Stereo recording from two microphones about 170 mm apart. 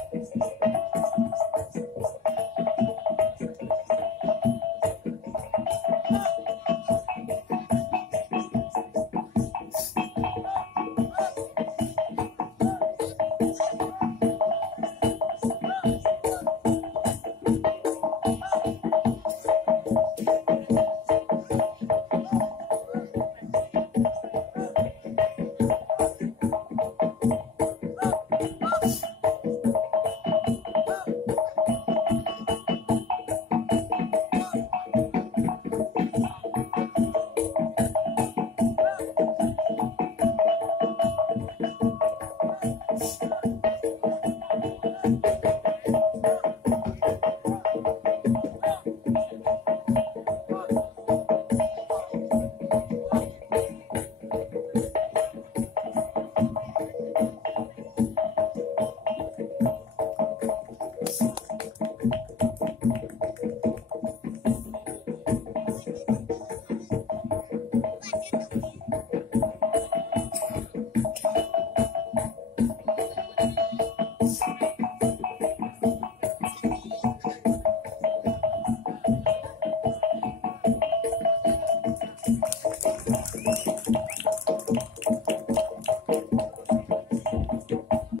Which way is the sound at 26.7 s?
40° right (ahead or behind).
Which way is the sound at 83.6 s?
55° right (ahead or behind).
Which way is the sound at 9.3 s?
40° right (ahead or behind).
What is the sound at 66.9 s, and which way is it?
Music, 50° right (ahead or behind).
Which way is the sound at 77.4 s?
45° right (ahead or behind).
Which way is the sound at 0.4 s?
50° right (ahead or behind).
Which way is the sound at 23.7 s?
50° right (ahead or behind).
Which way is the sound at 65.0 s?
45° right (ahead or behind).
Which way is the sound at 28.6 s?
30° right (ahead or behind).